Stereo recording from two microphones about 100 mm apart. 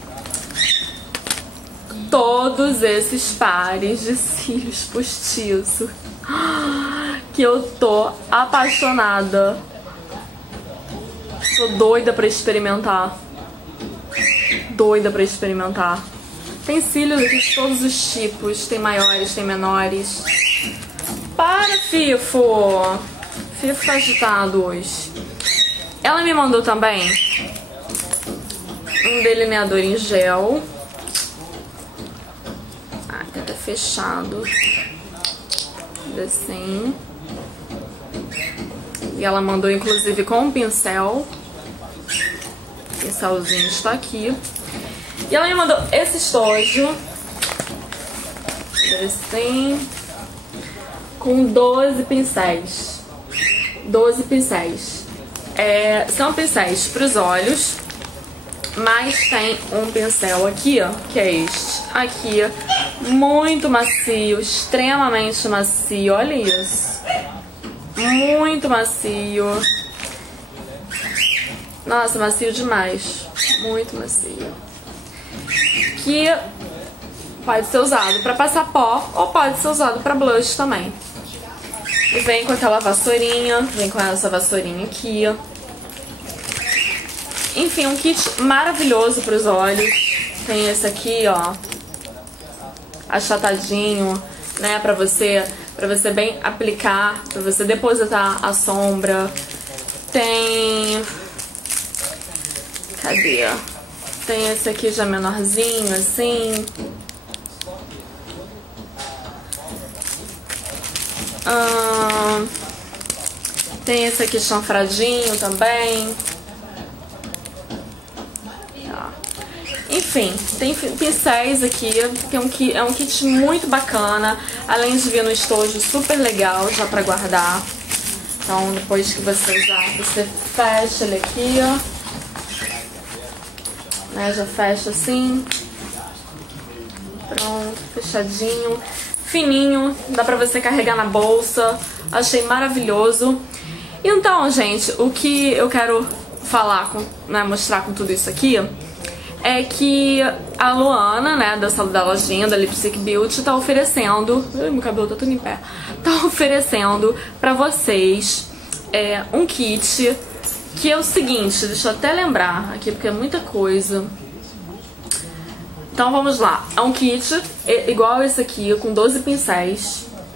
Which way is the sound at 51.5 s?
5° right (ahead or behind).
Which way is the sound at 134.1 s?
Centre (ahead or behind).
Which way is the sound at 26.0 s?
Centre (ahead or behind).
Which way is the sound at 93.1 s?
Centre (ahead or behind).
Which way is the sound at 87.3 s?
Centre (ahead or behind).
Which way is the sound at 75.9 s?
Centre (ahead or behind).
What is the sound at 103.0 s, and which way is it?
Speech, centre (ahead or behind).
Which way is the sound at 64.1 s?
5° right (ahead or behind).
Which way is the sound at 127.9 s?
Centre (ahead or behind).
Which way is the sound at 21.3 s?
5° right (ahead or behind).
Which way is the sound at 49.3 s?
5° right (ahead or behind).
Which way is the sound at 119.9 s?
Centre (ahead or behind).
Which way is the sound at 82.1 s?
Centre (ahead or behind).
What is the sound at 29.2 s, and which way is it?
Speech, 5° right (ahead or behind).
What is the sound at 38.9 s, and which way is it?
Speech, centre (ahead or behind).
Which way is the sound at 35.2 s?
Centre (ahead or behind).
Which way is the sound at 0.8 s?
5° left (ahead or behind).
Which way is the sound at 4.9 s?
Centre (ahead or behind).